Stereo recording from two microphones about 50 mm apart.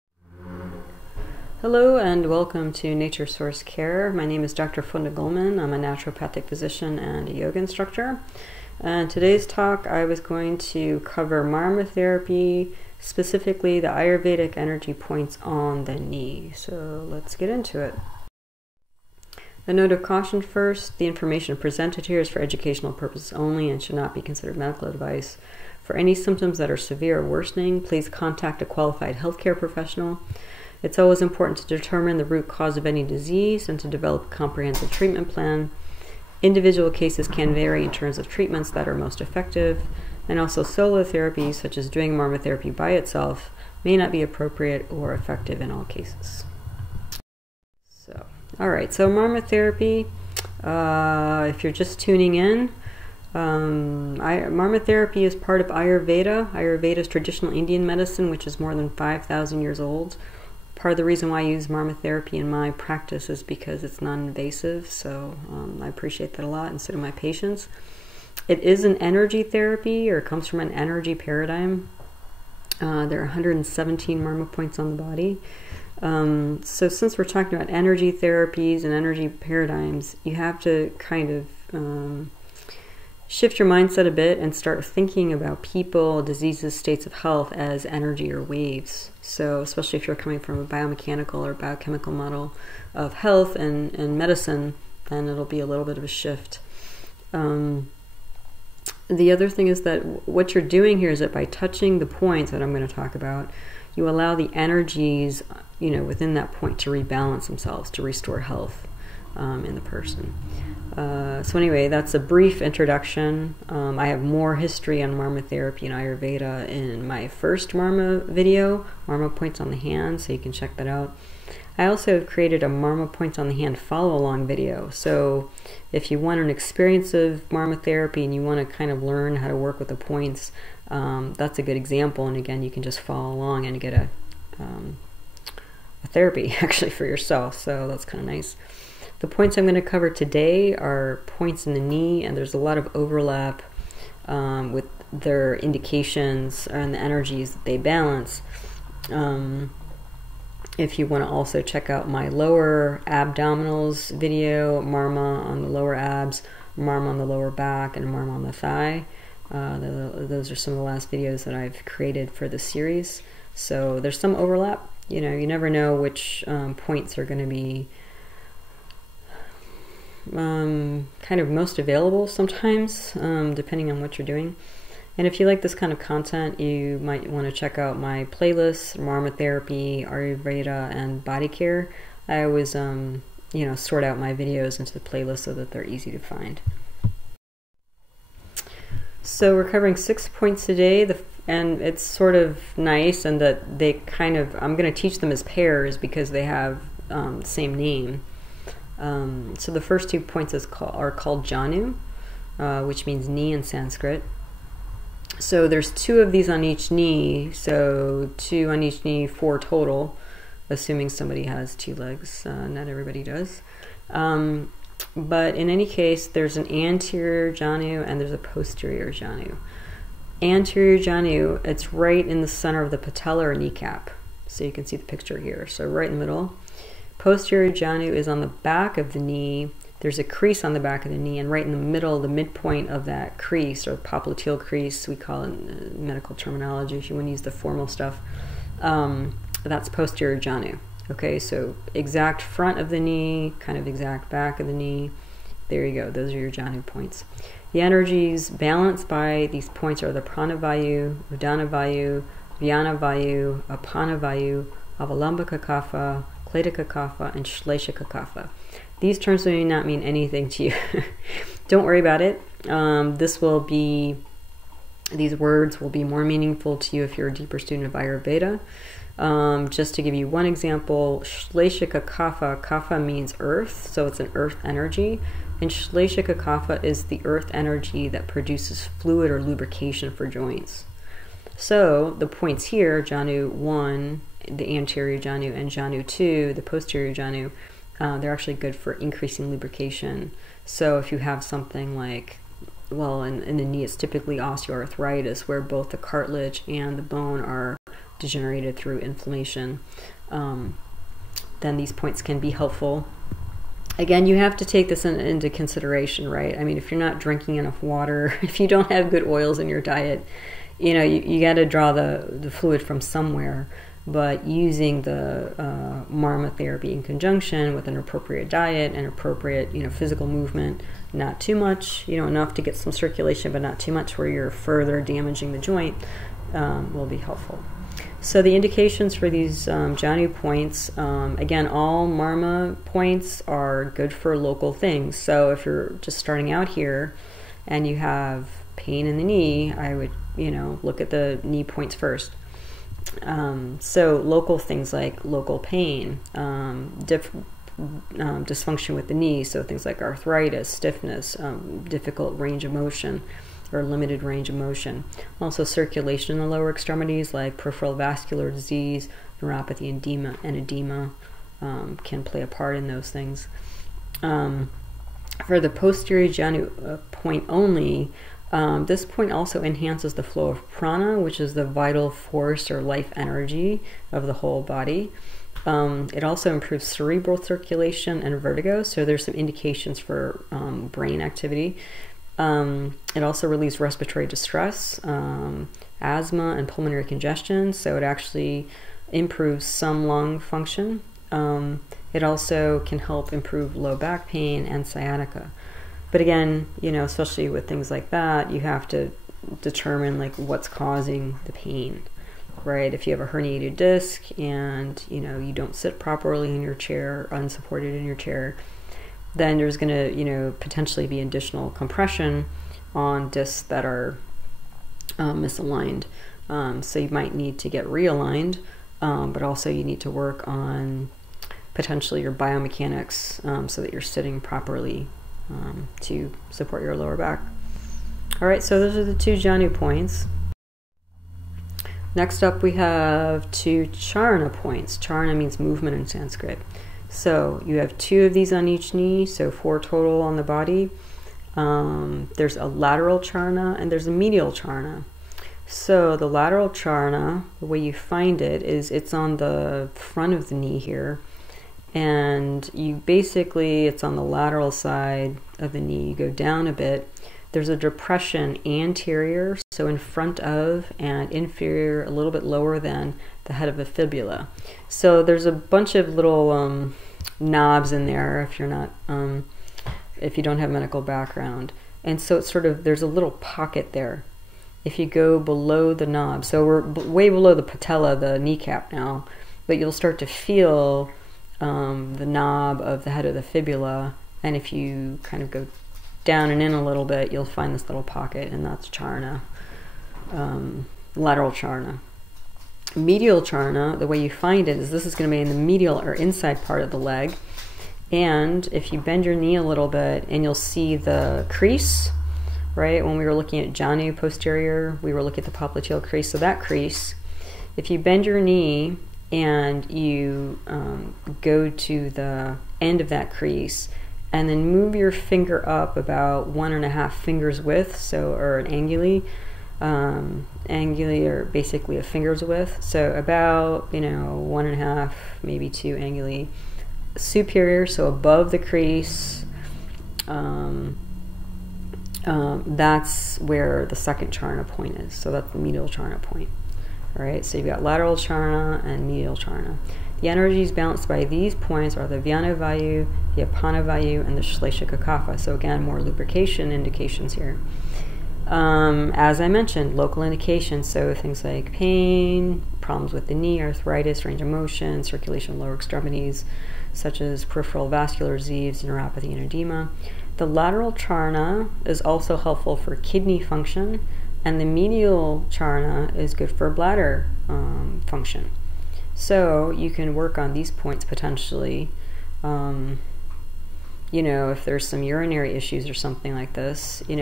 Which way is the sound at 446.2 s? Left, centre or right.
Centre.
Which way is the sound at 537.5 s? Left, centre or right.
Centre.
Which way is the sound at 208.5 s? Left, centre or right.
Centre.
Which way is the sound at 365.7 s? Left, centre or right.
Centre.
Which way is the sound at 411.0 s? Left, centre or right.
Centre.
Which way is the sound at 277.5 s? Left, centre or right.
Centre.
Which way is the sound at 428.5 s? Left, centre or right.
Centre.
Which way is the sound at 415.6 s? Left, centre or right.
Centre.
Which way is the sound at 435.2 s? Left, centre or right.
Centre.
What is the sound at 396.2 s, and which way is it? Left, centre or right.
Speech, centre.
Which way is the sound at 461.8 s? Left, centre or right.
Centre.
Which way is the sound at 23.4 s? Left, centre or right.
Centre.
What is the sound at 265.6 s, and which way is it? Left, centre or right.
Speech, centre.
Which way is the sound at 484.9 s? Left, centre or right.
Centre.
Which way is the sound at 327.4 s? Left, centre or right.
Centre.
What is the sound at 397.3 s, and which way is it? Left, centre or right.
Speech, centre.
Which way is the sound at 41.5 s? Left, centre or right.
Centre.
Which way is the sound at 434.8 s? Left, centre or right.
Centre.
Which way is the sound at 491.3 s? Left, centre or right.
Centre.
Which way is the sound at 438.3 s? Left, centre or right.
Centre.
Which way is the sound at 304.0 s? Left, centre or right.
Centre.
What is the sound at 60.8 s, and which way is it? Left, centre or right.
Speech, centre.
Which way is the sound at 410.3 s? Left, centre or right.
Centre.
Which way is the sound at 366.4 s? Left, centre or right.
Centre.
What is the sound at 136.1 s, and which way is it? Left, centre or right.
Speech, centre.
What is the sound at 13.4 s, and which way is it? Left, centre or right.
Speech, centre.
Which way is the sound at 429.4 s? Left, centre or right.
Right.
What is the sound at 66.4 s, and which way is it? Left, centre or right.
Speech, centre.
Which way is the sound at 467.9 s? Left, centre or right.
Centre.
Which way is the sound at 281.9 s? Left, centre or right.
Centre.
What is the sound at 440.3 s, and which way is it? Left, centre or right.
Speech, centre.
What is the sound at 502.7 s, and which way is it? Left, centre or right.
Speech, centre.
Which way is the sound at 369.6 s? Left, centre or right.
Centre.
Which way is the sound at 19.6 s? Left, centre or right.
Centre.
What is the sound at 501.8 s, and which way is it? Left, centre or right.
Speech, centre.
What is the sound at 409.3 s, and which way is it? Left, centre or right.
Speech, centre.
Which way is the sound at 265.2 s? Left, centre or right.
Centre.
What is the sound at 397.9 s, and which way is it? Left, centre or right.
Speech, centre.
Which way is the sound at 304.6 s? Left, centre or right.
Centre.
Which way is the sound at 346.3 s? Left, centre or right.
Centre.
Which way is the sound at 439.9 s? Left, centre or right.
Centre.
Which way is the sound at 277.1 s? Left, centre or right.
Centre.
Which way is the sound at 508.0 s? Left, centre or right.
Centre.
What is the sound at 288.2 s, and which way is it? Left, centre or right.
Speech, centre.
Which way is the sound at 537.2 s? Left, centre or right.
Centre.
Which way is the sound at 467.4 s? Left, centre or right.
Centre.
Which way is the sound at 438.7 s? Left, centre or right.
Right.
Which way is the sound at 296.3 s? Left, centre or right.
Centre.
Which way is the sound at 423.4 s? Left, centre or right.
Centre.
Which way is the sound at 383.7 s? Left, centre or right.
Centre.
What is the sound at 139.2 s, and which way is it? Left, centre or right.
Speech, centre.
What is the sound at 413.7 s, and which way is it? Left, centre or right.
Speech, centre.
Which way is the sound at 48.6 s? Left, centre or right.
Centre.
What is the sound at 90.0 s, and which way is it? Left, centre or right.
Speech, centre.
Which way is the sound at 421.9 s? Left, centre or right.
Centre.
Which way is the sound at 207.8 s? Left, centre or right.
Centre.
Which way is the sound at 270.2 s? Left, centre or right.
Centre.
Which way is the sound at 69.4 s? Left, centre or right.
Centre.